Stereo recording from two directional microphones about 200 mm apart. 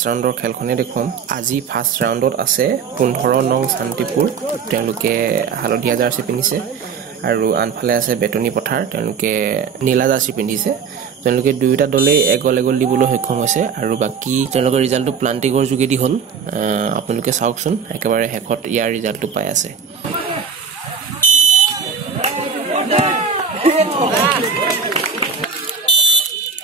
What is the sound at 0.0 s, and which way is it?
Speech, 45° right (ahead or behind).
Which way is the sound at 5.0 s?
45° right (ahead or behind).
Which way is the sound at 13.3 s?
40° right (ahead or behind).